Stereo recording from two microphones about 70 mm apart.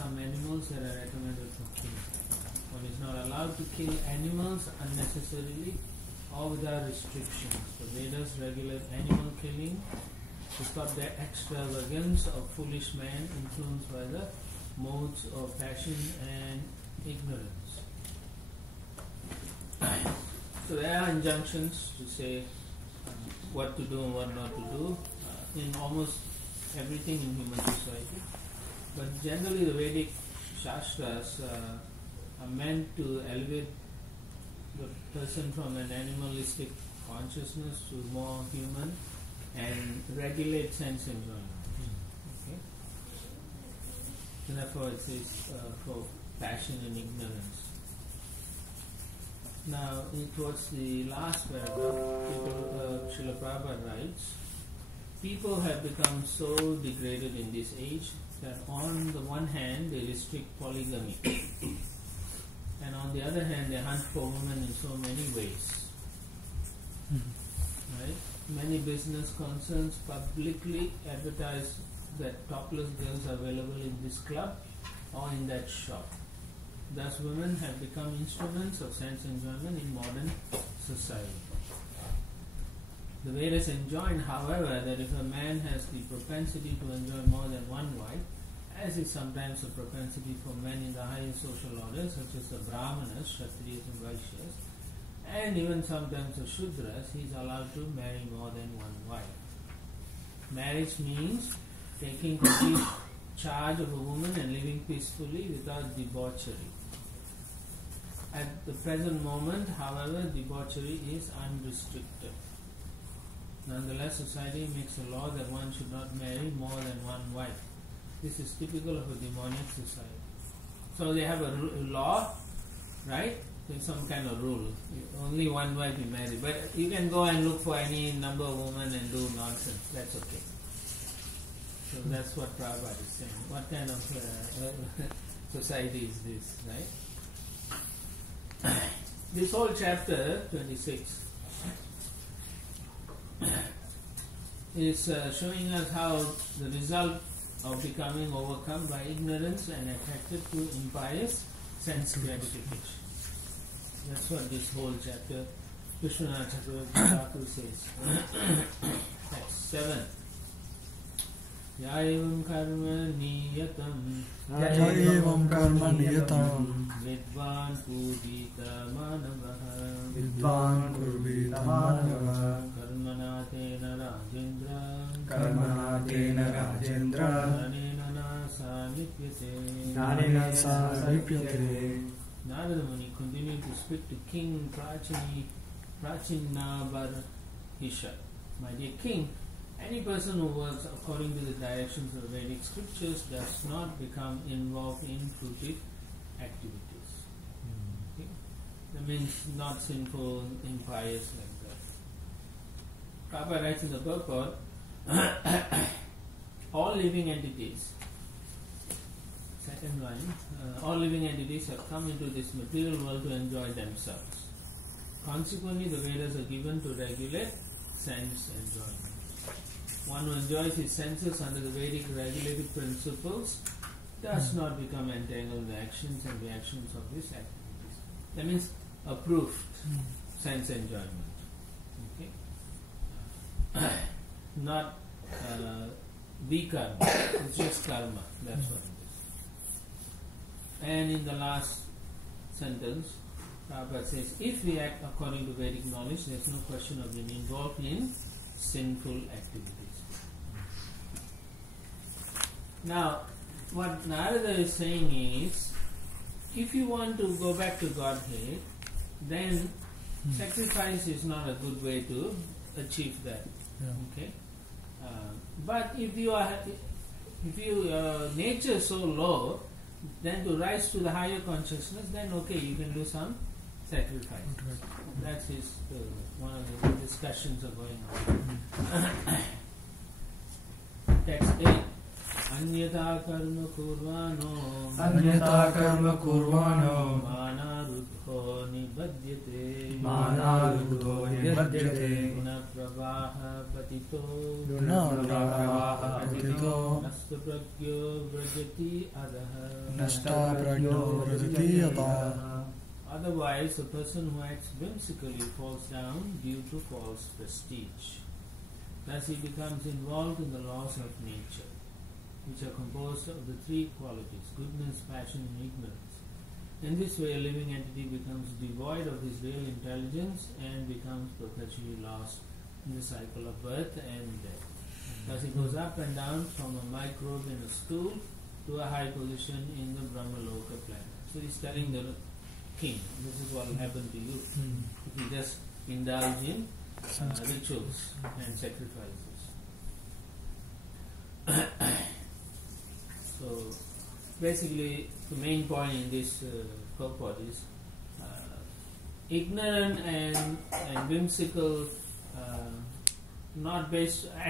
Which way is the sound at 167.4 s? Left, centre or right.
Right.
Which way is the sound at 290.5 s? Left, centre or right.
Centre.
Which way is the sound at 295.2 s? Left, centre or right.
Centre.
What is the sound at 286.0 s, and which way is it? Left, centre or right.
Mantra, centre.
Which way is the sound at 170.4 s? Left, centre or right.
Centre.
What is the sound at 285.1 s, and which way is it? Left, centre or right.
Mantra, centre.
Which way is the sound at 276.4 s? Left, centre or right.
Right.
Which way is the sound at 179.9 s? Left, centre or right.
Left.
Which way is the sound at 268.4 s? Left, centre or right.
Right.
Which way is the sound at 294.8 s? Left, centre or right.
Centre.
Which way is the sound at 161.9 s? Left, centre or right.
Centre.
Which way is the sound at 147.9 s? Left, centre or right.
Right.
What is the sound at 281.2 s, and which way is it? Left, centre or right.
Cupboard open or close, right.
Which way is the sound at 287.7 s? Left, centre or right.
Right.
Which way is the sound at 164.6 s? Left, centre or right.
Centre.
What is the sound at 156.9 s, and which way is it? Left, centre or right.
A man's voice, centre.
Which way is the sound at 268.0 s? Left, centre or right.
Centre.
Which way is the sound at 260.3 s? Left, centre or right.
Right.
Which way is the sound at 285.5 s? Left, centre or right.
Right.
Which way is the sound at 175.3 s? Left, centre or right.
Centre.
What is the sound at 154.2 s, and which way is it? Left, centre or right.
Speech, right.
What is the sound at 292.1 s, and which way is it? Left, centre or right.
Mantra, centre.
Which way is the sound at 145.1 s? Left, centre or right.
Right.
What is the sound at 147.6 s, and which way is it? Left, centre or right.
Speech, right.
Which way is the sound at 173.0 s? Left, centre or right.
Centre.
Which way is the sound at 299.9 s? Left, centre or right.
Centre.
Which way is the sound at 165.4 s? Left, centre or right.
Centre.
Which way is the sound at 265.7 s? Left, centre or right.
Right.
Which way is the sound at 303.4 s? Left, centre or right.
Right.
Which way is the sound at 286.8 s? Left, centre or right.
Centre.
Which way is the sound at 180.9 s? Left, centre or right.
Centre.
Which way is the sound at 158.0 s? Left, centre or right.
Right.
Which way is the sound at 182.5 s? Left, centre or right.
Centre.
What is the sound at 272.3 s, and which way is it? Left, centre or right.
Speech, right.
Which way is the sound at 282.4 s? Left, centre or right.
Right.